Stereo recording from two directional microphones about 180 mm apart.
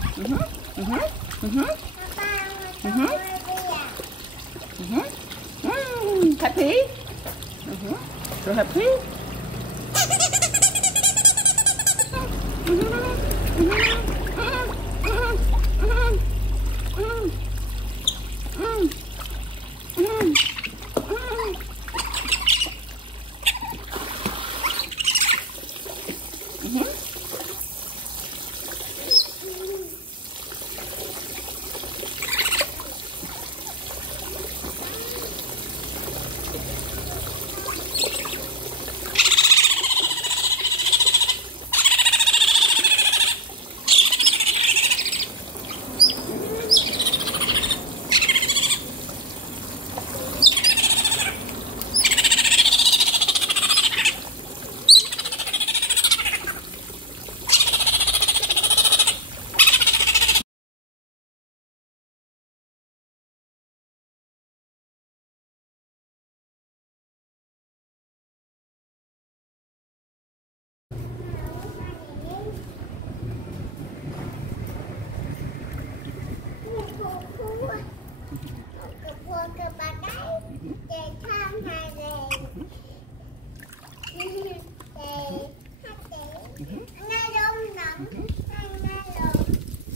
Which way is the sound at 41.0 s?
20° left (ahead or behind).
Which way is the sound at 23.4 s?
30° right (ahead or behind).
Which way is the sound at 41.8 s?
5° left (ahead or behind).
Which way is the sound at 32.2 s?
15° right (ahead or behind).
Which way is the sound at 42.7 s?
10° right (ahead or behind).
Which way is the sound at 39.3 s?
20° left (ahead or behind).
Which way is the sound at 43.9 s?
30° right (ahead or behind).